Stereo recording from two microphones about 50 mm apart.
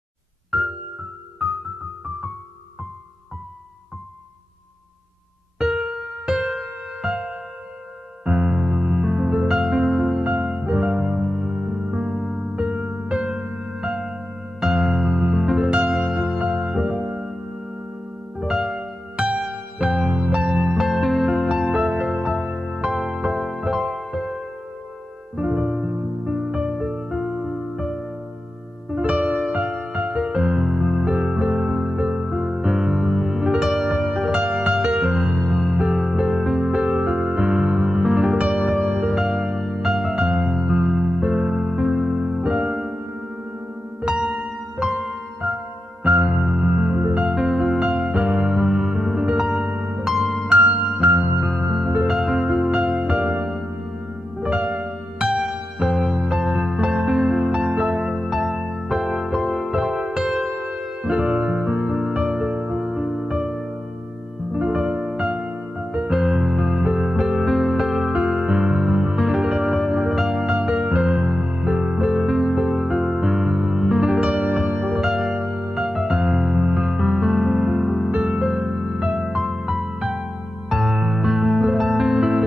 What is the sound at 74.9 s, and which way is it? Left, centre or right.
Music, centre.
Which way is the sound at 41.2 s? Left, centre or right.
Centre.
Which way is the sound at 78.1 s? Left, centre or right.
Centre.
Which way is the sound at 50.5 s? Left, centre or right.
Right.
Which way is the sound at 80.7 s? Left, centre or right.
Centre.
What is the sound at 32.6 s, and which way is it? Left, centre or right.
Music, centre.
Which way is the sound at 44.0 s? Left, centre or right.
Centre.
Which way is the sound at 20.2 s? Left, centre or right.
Centre.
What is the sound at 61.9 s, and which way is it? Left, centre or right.
Music, centre.